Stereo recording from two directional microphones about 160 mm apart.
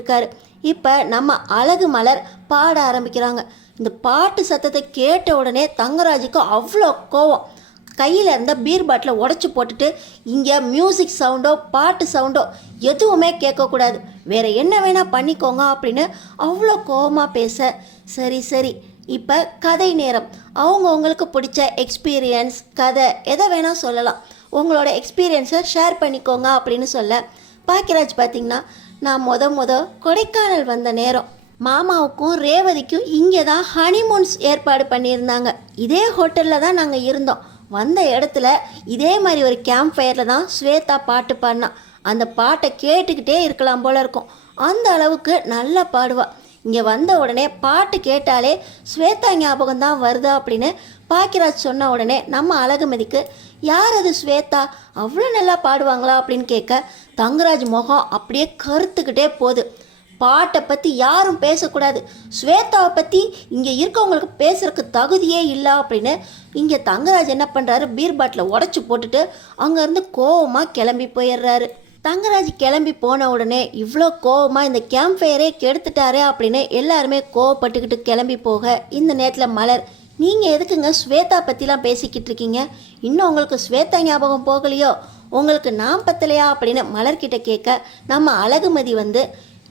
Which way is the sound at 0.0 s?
40° right (ahead or behind).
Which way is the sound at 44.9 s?
40° right (ahead or behind).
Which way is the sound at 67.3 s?
35° right (ahead or behind).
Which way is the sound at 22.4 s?
40° right (ahead or behind).